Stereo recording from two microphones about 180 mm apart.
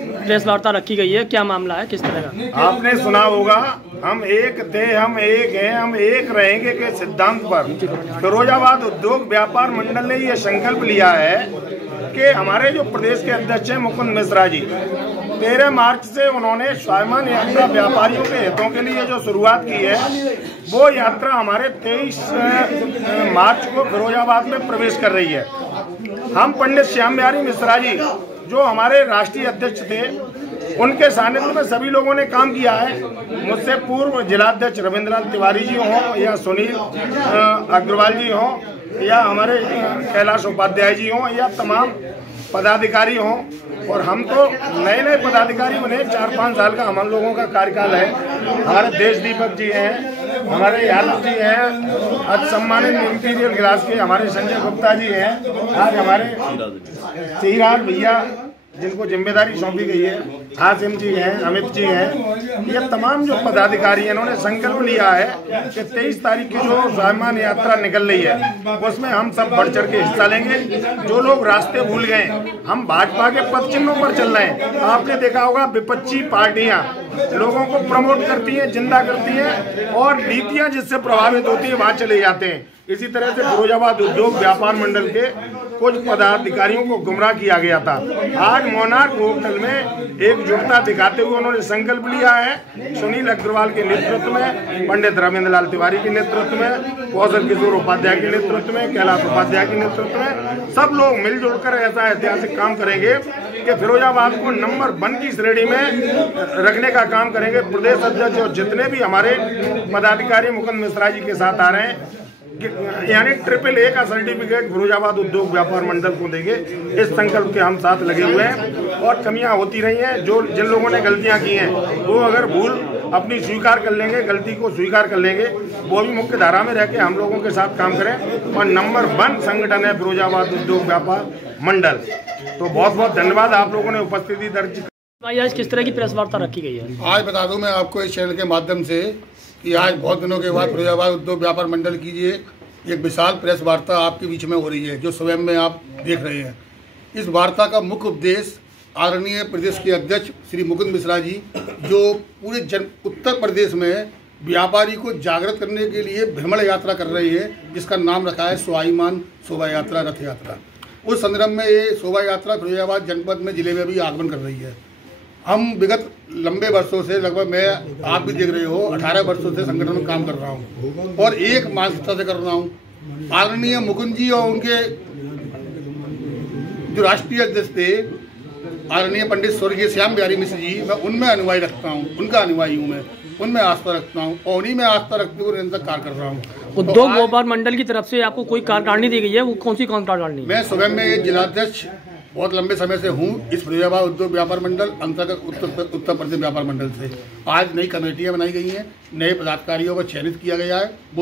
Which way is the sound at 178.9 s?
5° left (ahead or behind).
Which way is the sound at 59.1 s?
5° left (ahead or behind).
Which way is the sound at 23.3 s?
10° left (ahead or behind).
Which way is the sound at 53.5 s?
10° left (ahead or behind).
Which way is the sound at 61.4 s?
10° left (ahead or behind).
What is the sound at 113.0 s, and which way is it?
A man's voice, 5° left (ahead or behind).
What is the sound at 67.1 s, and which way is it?
A man's voice, 5° left (ahead or behind).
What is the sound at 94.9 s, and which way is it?
A man's voice, 5° left (ahead or behind).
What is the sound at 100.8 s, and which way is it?
A man's voice, 5° left (ahead or behind).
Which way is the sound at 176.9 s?
10° left (ahead or behind).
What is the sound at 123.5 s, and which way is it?
A man's voice, 5° left (ahead or behind).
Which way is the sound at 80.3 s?
Centre (ahead or behind).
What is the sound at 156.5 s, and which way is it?
A man's voice, centre (ahead or behind).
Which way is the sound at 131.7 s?
5° left (ahead or behind).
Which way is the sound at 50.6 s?
Centre (ahead or behind).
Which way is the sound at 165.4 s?
5° left (ahead or behind).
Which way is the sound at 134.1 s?
5° left (ahead or behind).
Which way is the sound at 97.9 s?
10° left (ahead or behind).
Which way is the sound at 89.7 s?
5° left (ahead or behind).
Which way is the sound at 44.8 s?
10° left (ahead or behind).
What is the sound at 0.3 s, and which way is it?
A man's voice, centre (ahead or behind).